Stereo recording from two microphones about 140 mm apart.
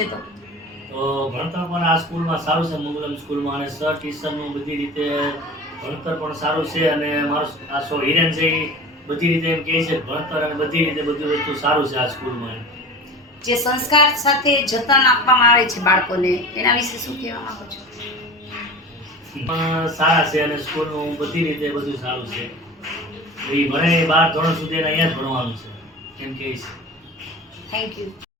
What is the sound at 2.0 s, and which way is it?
Speech, centre (ahead or behind).